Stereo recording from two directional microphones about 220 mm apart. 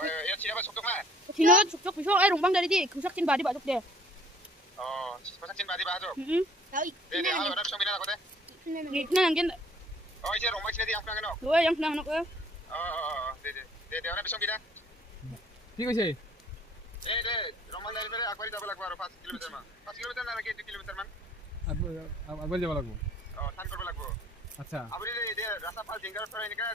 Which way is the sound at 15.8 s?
20° left (ahead or behind).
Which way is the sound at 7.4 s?
5° left (ahead or behind).